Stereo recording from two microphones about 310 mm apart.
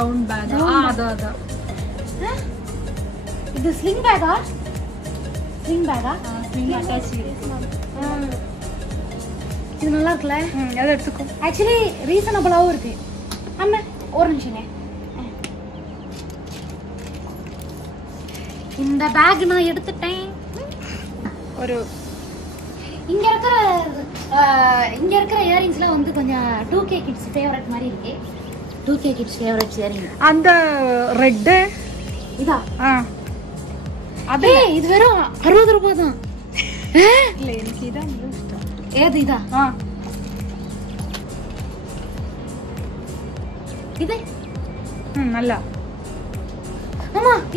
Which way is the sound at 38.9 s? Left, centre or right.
Right.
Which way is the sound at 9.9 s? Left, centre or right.
Centre.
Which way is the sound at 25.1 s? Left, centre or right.
Right.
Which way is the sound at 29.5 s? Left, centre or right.
Centre.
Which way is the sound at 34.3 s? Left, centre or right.
Centre.